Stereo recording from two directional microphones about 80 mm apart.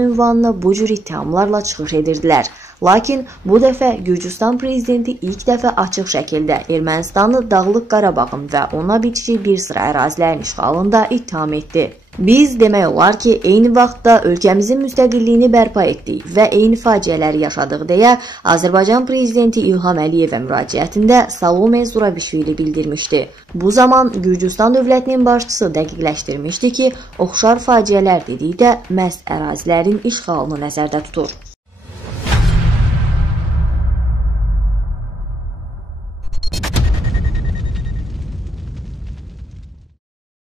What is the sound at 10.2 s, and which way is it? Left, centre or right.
Speech, right.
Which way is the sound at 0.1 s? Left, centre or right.
Right.